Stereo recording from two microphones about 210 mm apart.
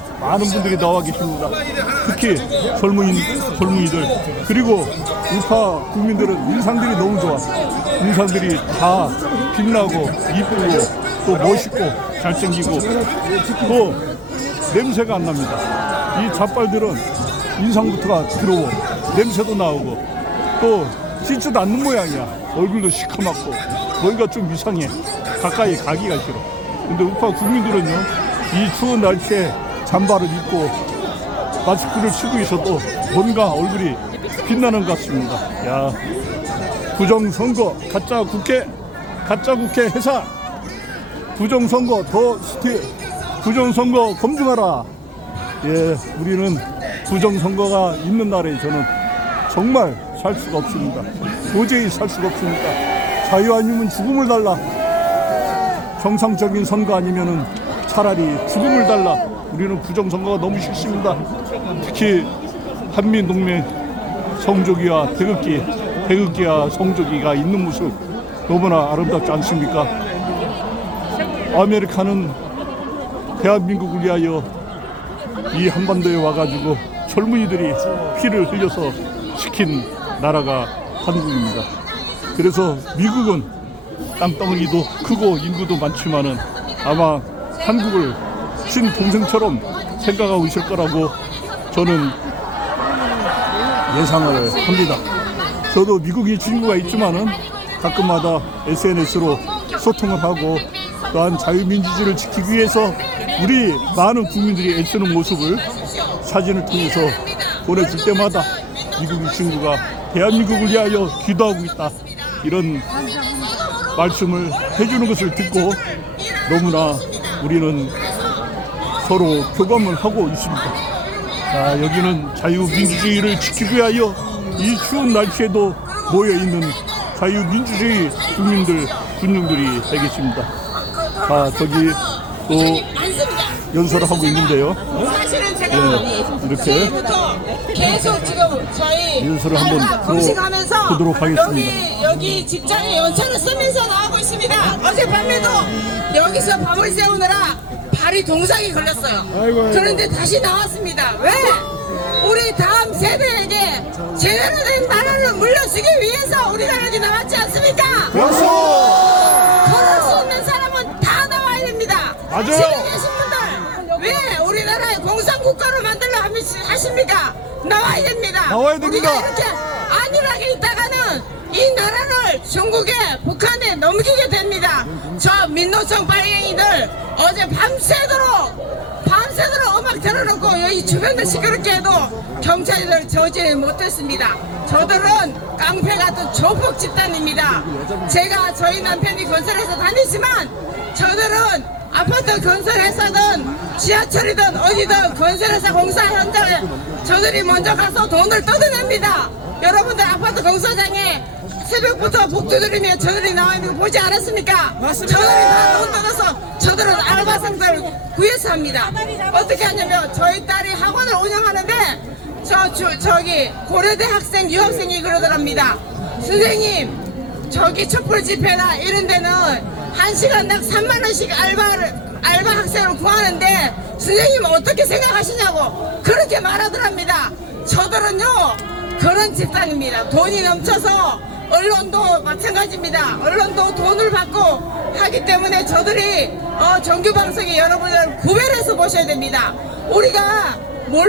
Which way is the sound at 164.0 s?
55° right (ahead or behind).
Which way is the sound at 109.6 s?
10° right (ahead or behind).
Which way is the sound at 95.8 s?
15° right (ahead or behind).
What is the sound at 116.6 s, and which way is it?
Speech, 10° right (ahead or behind).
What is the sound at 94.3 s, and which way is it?
Speech, 60° right (ahead or behind).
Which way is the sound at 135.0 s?
35° right (ahead or behind).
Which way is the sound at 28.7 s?
10° right (ahead or behind).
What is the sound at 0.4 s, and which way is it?
A man's voice, 45° left (ahead or behind).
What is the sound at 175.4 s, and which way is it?
A woman's voice, 55° right (ahead or behind).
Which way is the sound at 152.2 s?
45° right (ahead or behind).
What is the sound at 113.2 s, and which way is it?
Chatter, 20° left (ahead or behind).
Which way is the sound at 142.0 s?
25° right (ahead or behind).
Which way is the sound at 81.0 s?
20° right (ahead or behind).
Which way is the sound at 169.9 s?
55° right (ahead or behind).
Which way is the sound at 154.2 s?
50° right (ahead or behind).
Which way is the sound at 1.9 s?
55° left (ahead or behind).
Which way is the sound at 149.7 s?
45° right (ahead or behind).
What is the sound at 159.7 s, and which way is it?
Music, 55° right (ahead or behind).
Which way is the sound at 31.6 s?
10° right (ahead or behind).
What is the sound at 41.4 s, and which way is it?
Speech, 10° right (ahead or behind).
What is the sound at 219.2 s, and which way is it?
A woman's voice, 55° right (ahead or behind).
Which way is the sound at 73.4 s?
5° right (ahead or behind).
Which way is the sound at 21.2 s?
10° right (ahead or behind).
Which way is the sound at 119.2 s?
25° right (ahead or behind).